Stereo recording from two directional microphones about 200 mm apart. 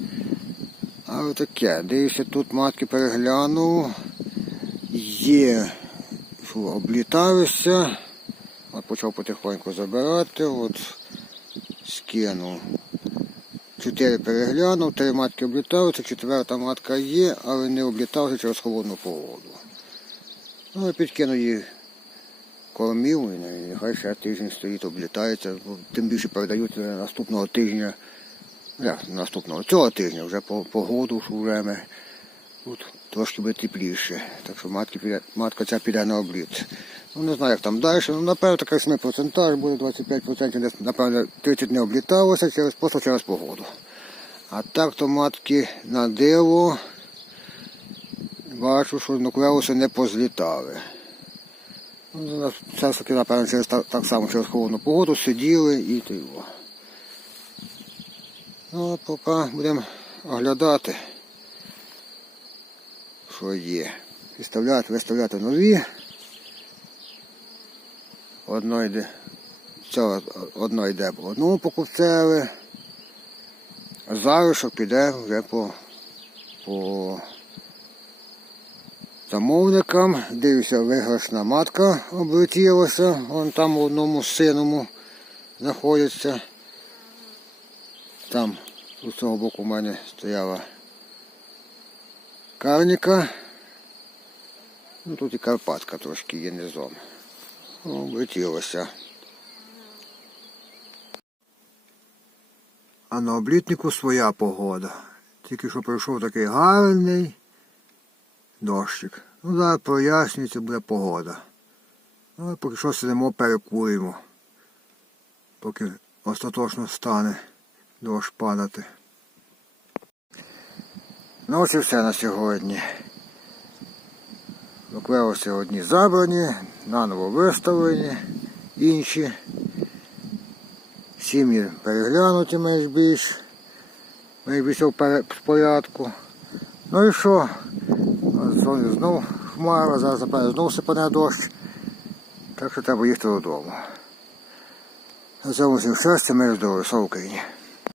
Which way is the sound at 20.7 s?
Centre (ahead or behind).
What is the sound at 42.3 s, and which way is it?
Speech, 20° right (ahead or behind).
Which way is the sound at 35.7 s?
5° right (ahead or behind).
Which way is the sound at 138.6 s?
10° right (ahead or behind).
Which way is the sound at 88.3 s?
Centre (ahead or behind).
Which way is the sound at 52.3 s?
10° right (ahead or behind).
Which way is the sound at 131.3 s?
5° right (ahead or behind).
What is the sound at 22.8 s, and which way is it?
Speech, centre (ahead or behind).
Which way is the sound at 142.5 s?
Centre (ahead or behind).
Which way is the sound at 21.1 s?
Centre (ahead or behind).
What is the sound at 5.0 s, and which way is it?
Speech, 10° right (ahead or behind).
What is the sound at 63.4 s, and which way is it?
Speech, centre (ahead or behind).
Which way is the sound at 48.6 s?
5° right (ahead or behind).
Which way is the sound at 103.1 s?
Centre (ahead or behind).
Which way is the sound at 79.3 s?
5° right (ahead or behind).